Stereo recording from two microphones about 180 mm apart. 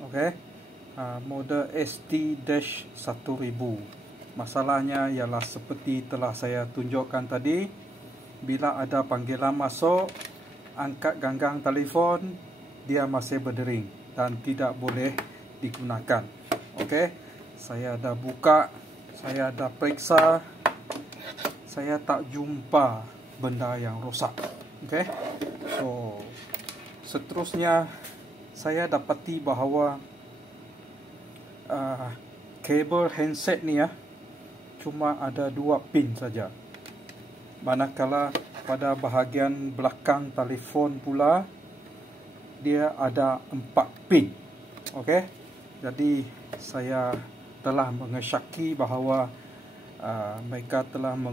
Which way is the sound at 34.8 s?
Centre (ahead or behind).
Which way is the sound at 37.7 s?
10° right (ahead or behind).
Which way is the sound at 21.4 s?
15° right (ahead or behind).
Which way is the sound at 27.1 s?
25° right (ahead or behind).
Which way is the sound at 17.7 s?
15° right (ahead or behind).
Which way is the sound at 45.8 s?
15° right (ahead or behind).